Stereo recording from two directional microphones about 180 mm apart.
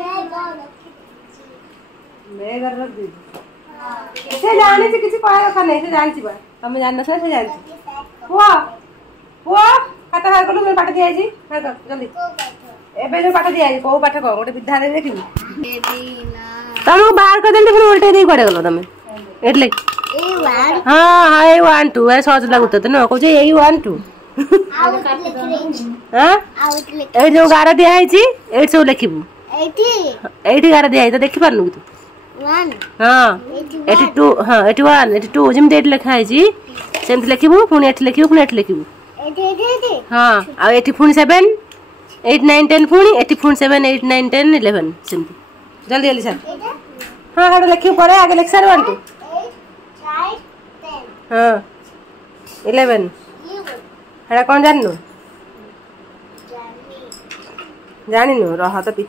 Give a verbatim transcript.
बेगर रख दे से जाने से किसी पाए का नहीं से जान छी बा हम जानना से जान छी हुआ हुआ खाता है कोलो में पाठ दिया जी है तो जल्दी एबे जो पाठ दिया जी को पाठ को गोटे विद्या दे देखिबी तुम बाहर कर देली फिर उल्टे दे पड़े गलो तमे एटले ए वन हां हां ए वन टू ए सहज लागुत त न कहू ए वन टू हां ए जो गारा दिया है जी ए सब लिखिबू एठी एठी गारा दिया है तो देखि पारनु तू वन हां एटी टू हां eighty one eighty two gym date लिखा है जी सेम लिखिबू पुनी एठी लिखिबू पुनी एठी लिखिबू एठी एठी हां आ एठी पुनी सेवन एट नाइन टेन पुनी एठी पुनी seven eight nine ten eleven same जल्दी जल्दी सर हां हां लिखिबू परे आगे लिख सर वन टू हां इलेवन हड़ा कौन जाननु जानी नु रह तो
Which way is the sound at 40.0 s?
Centre (ahead or behind).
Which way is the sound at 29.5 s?
60° left (ahead or behind).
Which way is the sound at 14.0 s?
25° left (ahead or behind).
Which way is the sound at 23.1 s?
25° right (ahead or behind).